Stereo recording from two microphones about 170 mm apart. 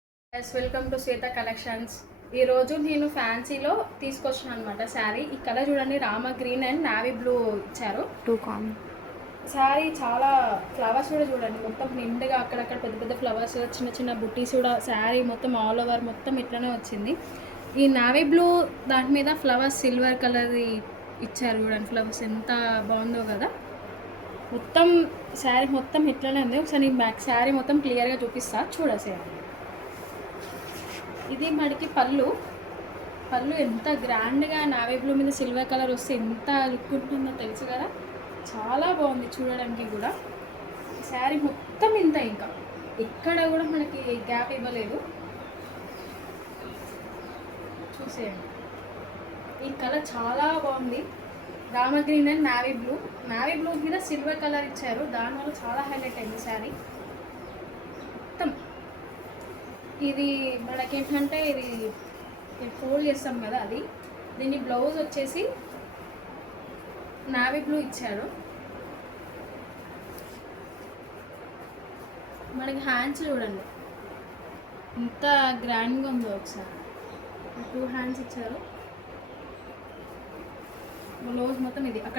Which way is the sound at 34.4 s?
40° right (ahead or behind).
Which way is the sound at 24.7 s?
40° right (ahead or behind).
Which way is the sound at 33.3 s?
20° right (ahead or behind).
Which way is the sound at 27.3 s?
25° right (ahead or behind).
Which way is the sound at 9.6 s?
15° right (ahead or behind).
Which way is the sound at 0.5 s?
15° right (ahead or behind).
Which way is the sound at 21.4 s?
55° right (ahead or behind).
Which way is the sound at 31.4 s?
35° right (ahead or behind).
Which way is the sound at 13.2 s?
30° right (ahead or behind).